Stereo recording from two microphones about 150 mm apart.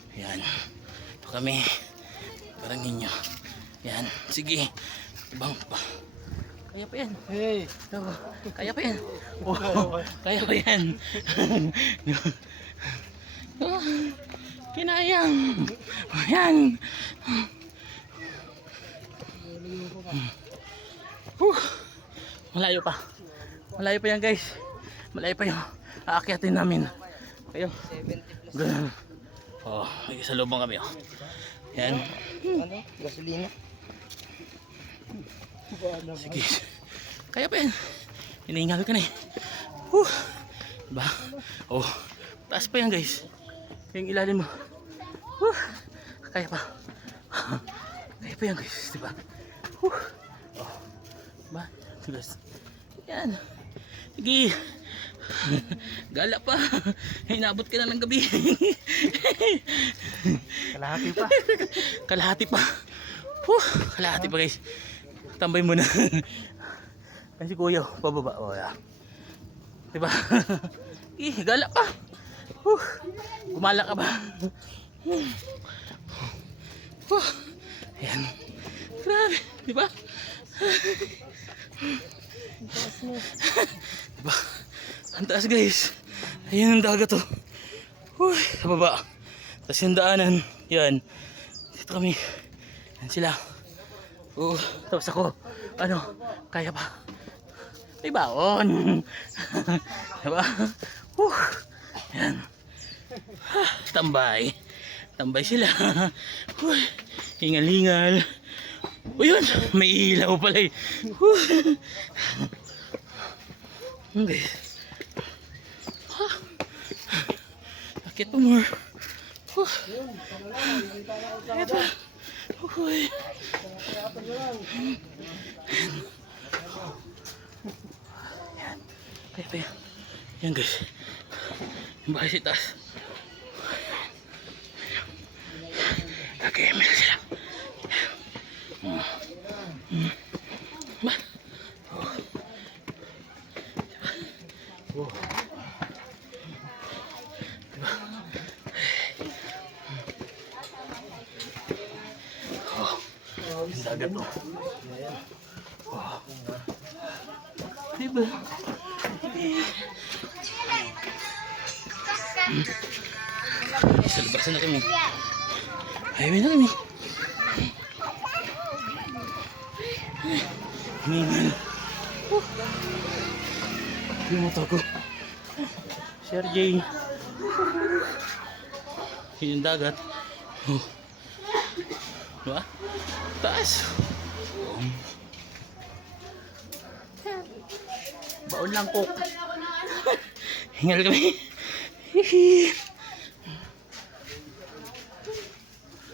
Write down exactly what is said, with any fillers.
Yan. Ito kami. Parang ninyo. Yan. Sige. Ibang pa. Kaya pa yan. Hey. Kaya pa yan. Oh, kaya pa yan. Oh, kinayang. Yan. Uh, malayo pa. Malayo pa yan guys. Malayo pa yung aakyatin namin. Kayo. Ganun. Oh, may salubong kami oh. Yan. Ano? Gasolina. Sige. Kaya pa yan. Hinihingal ka na eh. Uh, ba? Oh, taas pa yan guys. Yung ilalim mo. Uh, kaya pa. Kaya pa yan guys, diba? Uh, oh, ba? Guys. Yan. Sige. Gala pa. Hinabot ka na ng gabi. Kalahati pa. Kalahati pa. Uh, kalahati pa guys. Tambay muna. Kasi kuya, pababa. O, yeah. Diba? Eh, gala pa. Uh, gumala ka ba? Uh, uh, ayan. Grabe. Diba? Diba? Ang taas guys. Ayan ang dagat oh. Uh, sa baba. Tapos yung daanan. Yan. Dito kami. Yan sila. Uh, tapos ako, ano, kaya pa. May baon. Diba? Uh, yan. Tambay. Tambay sila. Uh, hingal-hingal. O yun, may ilaw pala eh. Uh. Okay. Uh. Akit pa more. Uh. Akit pa. Okay. Yan. Kaya pa yan. Yan guys. Yung bahay si taas. Okay, may sila. Hmm. Hmm. Ba? Oh. Diba? Oh. Diba? Oh. Ang dagat oh. Oh. Diba? Hmm. Sa labasan na kami. Highway na kami. Hiningal. Uh. Yung mata ko. Sir J. Yun yung dagat. Oh. Diba? Taas. Oh. Baon lang ko. Hingal kami. Hihi.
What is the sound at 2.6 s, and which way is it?
Speech, 25° right (ahead or behind).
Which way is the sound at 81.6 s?
55° right (ahead or behind).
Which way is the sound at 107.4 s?
15° right (ahead or behind).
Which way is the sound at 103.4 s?
45° right (ahead or behind).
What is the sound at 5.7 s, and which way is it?
Speech, 55° right (ahead or behind).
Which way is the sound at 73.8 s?
5° right (ahead or behind).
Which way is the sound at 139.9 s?
50° right (ahead or behind).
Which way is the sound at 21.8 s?
25° right (ahead or behind).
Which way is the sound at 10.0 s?
30° right (ahead or behind).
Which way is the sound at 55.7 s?
90° right.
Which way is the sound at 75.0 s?
40° right (ahead or behind).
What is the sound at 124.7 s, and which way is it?
Speech, 65° right (ahead or behind).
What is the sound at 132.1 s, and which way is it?
A man's voice, 50° right (ahead or behind).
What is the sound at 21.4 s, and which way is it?
Speech, 35° right (ahead or behind).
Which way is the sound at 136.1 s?
20° right (ahead or behind).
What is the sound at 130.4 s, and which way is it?
Speech, 45° right (ahead or behind).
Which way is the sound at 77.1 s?
35° right (ahead or behind).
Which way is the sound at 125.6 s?
35° right (ahead or behind).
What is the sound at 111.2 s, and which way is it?
Speech, 50° right (ahead or behind).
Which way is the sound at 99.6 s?
25° left (ahead or behind).